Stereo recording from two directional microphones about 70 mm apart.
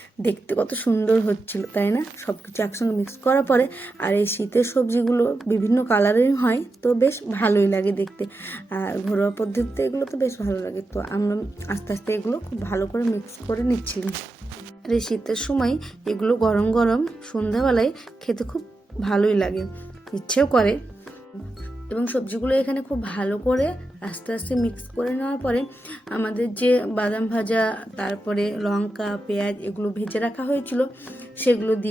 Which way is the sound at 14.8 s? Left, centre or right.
Centre.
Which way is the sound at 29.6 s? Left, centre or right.
Left.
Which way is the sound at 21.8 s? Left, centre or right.
Left.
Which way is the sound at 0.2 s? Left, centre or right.
Left.